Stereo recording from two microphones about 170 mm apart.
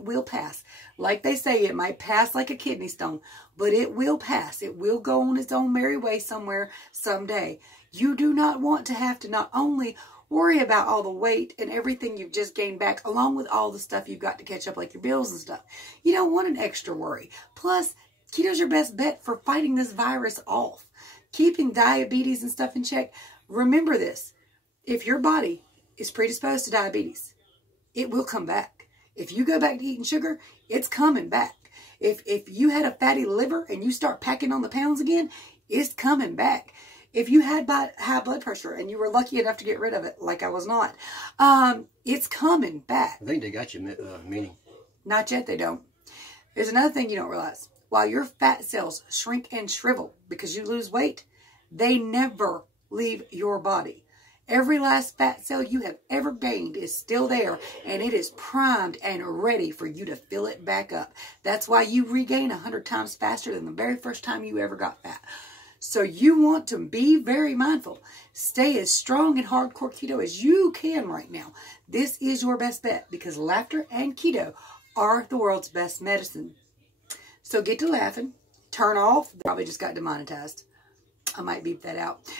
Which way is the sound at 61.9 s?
20° right (ahead or behind).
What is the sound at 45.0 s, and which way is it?
Speech, 20° right (ahead or behind).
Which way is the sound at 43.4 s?
5° left (ahead or behind).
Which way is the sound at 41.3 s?
20° right (ahead or behind).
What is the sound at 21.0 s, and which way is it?
Speech, 20° right (ahead or behind).